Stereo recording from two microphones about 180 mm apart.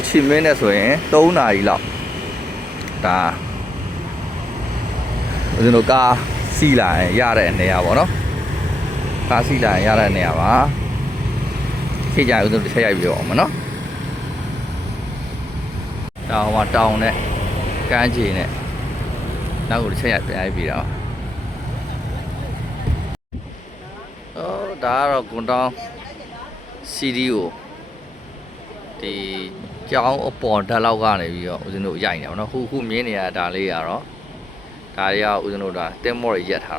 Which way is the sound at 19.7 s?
Centre (ahead or behind).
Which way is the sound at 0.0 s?
10° right (ahead or behind).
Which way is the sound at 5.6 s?
20° right (ahead or behind).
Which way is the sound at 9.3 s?
5° right (ahead or behind).